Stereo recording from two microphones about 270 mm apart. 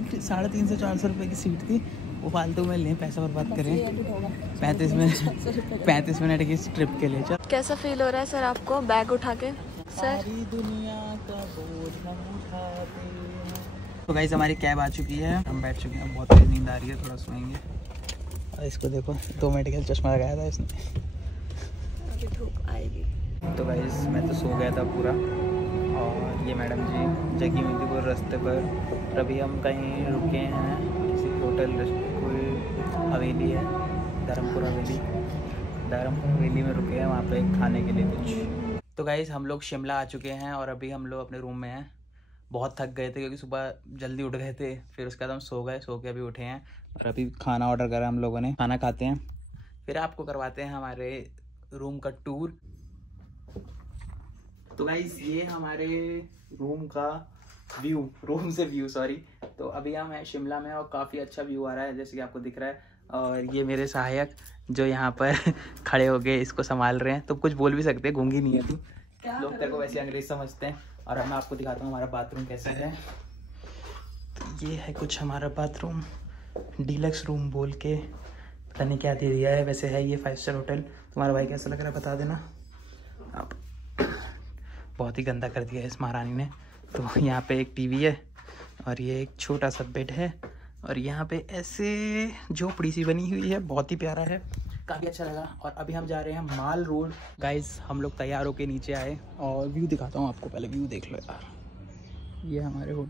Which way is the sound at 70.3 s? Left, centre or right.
Centre.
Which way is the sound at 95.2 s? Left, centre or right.
Centre.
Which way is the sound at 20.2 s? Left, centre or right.
Centre.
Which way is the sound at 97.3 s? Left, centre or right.
Centre.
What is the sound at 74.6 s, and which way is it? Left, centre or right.
Speech, centre.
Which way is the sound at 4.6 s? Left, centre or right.
Centre.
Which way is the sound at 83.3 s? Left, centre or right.
Centre.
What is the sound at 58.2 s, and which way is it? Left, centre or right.
Speech, centre.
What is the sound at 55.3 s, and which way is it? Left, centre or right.
Speech, right.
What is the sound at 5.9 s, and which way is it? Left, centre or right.
Speech, centre.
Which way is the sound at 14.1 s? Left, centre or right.
Centre.